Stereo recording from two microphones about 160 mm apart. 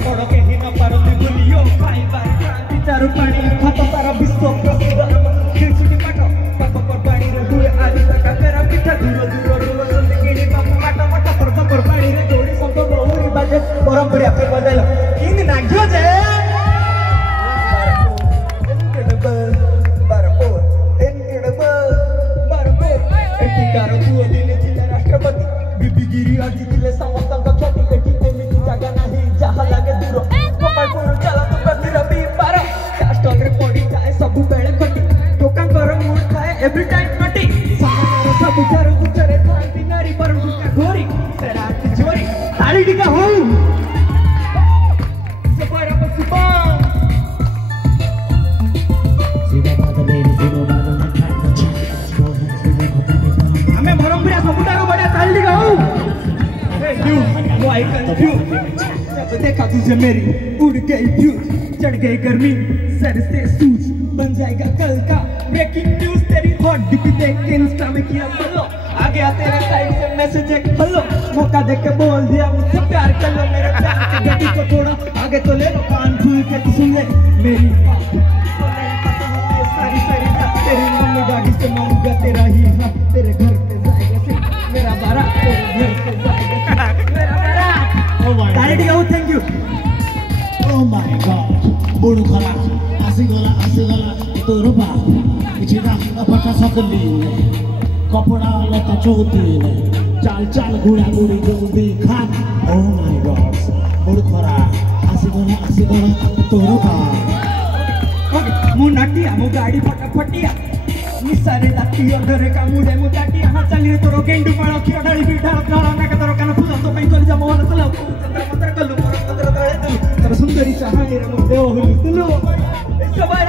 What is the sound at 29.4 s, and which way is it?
Music, 10° right (ahead or behind).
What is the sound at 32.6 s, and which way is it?
Music, 75° right (ahead or behind).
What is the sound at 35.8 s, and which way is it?
Music, centre (ahead or behind).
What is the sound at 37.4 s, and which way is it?
Music, 45° right (ahead or behind).